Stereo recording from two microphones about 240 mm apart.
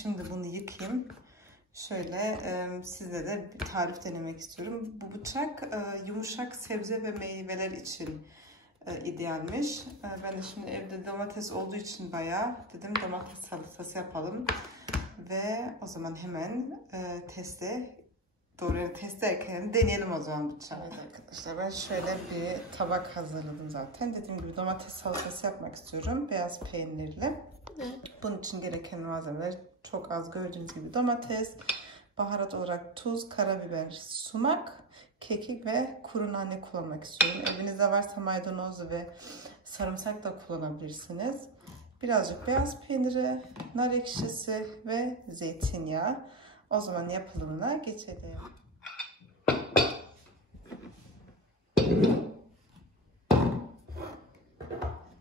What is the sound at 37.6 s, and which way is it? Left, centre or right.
A man's voice, centre.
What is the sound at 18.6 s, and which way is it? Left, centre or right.
A woman's voice, centre.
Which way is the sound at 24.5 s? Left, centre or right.
Right.